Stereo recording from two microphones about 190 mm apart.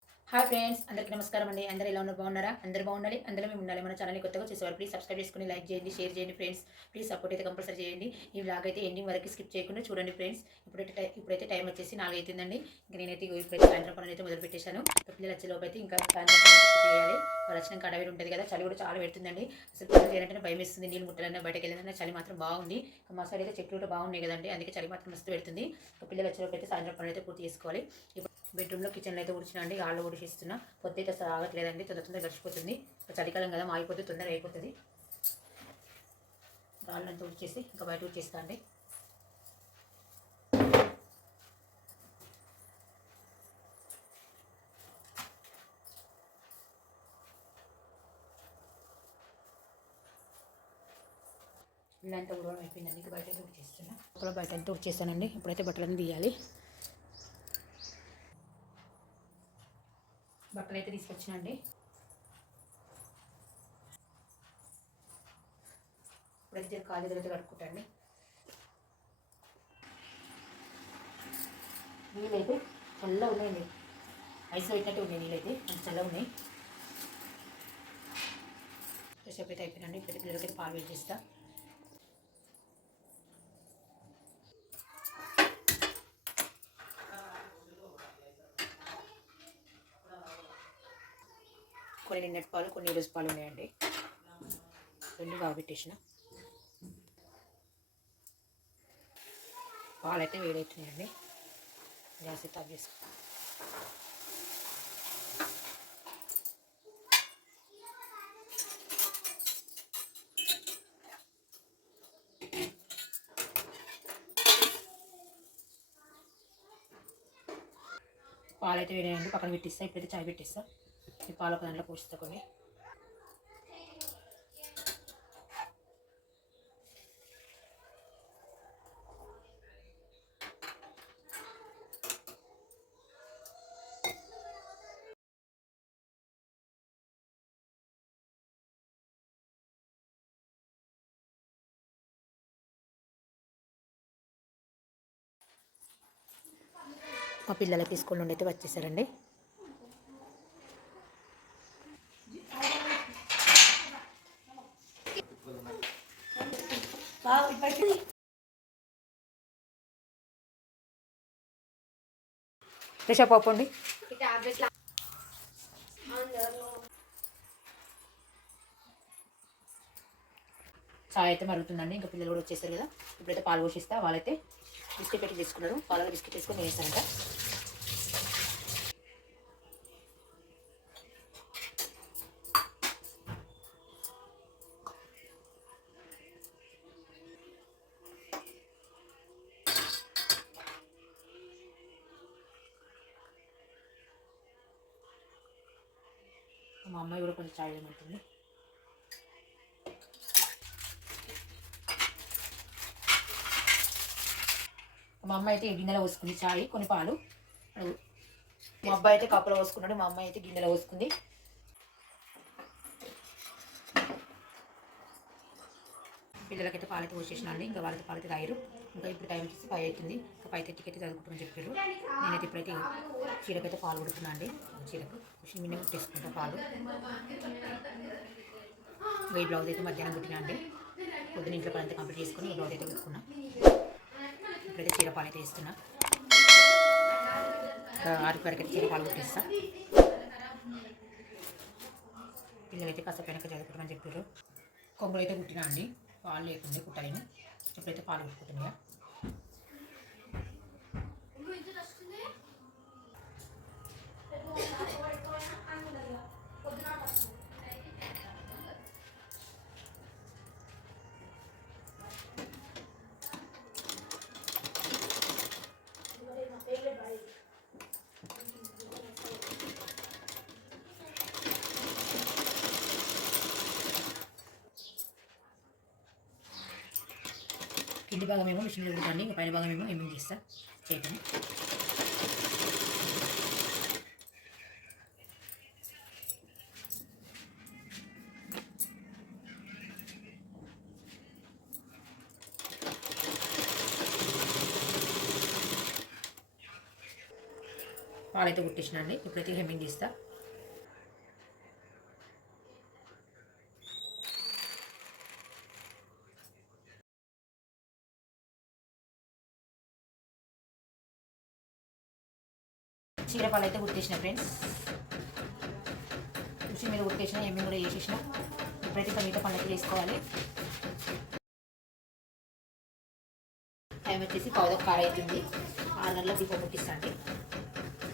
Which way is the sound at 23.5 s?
5° right (ahead or behind).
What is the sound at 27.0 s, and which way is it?
Speech, centre (ahead or behind).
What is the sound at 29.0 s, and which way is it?
Speech, 5° left (ahead or behind).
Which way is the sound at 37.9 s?
15° left (ahead or behind).